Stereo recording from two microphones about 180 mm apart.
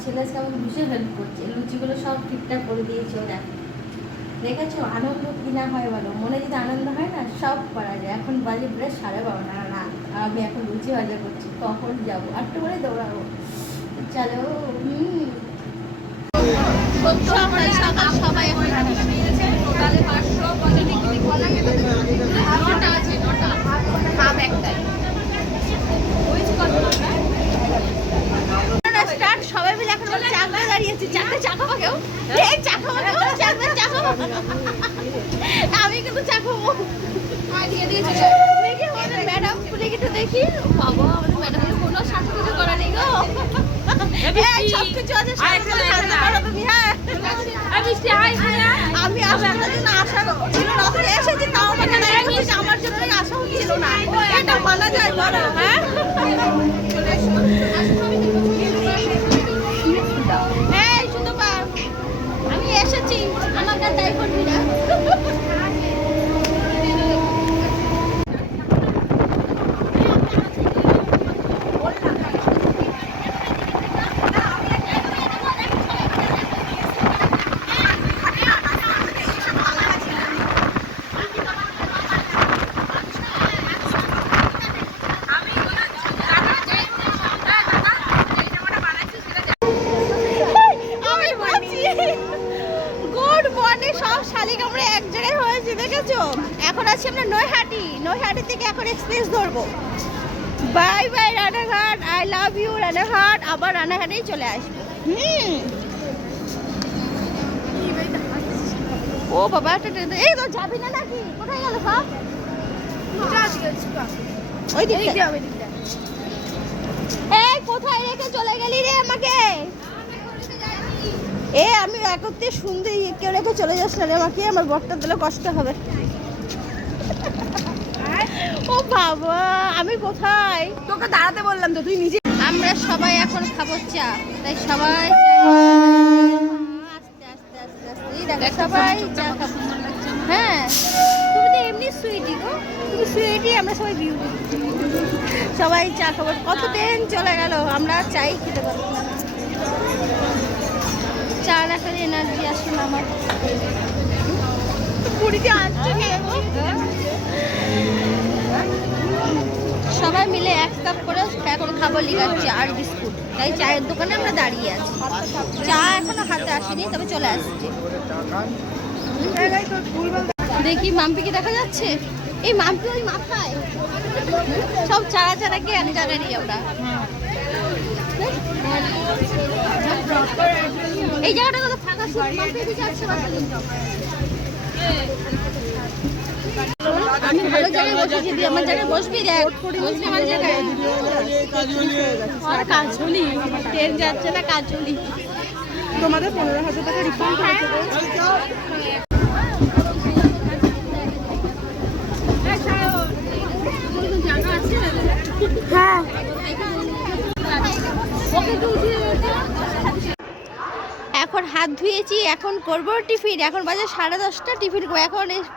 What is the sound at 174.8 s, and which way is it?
Speech, 5° right (ahead or behind).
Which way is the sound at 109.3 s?
Centre (ahead or behind).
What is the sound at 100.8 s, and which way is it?
A child's voice, 10° right (ahead or behind).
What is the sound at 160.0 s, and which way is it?
A woman's voice, centre (ahead or behind).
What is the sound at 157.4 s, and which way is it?
A woman's voice, 10° right (ahead or behind).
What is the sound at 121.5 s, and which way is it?
A child's voice, 10° right (ahead or behind).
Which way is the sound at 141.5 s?
10° right (ahead or behind).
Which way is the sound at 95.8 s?
10° right (ahead or behind).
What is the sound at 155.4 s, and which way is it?
A woman's voice, 10° right (ahead or behind).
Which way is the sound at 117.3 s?
15° right (ahead or behind).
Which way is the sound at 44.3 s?
5° right (ahead or behind).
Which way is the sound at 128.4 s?
5° right (ahead or behind).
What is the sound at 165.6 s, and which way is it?
A woman's voice, 5° right (ahead or behind).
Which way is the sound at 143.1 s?
10° right (ahead or behind).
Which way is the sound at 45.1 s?
5° right (ahead or behind).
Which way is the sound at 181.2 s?
Centre (ahead or behind).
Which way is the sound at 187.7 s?
30° right (ahead or behind).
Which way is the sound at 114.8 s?
10° right (ahead or behind).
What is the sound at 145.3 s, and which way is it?
A woman's voice, 10° right (ahead or behind).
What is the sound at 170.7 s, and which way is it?
Speech, centre (ahead or behind).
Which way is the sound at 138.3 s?
10° right (ahead or behind).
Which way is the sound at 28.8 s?
5° right (ahead or behind).